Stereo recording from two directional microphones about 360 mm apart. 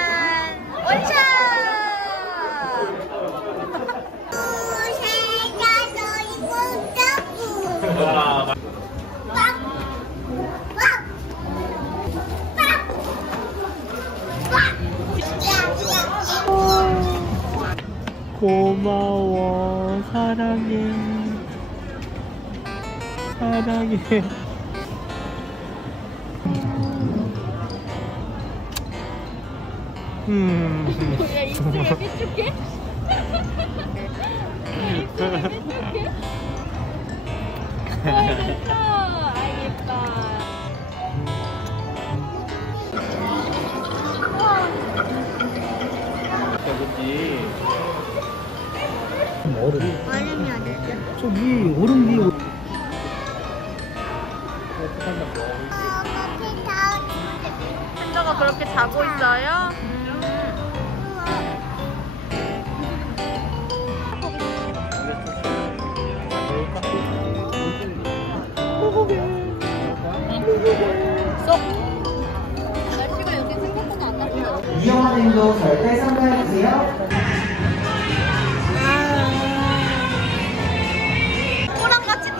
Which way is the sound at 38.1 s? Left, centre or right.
Centre.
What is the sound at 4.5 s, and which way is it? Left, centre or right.
Child singing, centre.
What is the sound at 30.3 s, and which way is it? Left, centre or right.
Speech, centre.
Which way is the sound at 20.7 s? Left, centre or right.
Centre.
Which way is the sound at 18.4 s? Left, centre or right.
Centre.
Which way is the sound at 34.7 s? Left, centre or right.
Centre.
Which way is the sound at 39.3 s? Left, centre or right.
Centre.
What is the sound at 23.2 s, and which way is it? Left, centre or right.
Speech, centre.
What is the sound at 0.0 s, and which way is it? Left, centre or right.
Children playing, centre.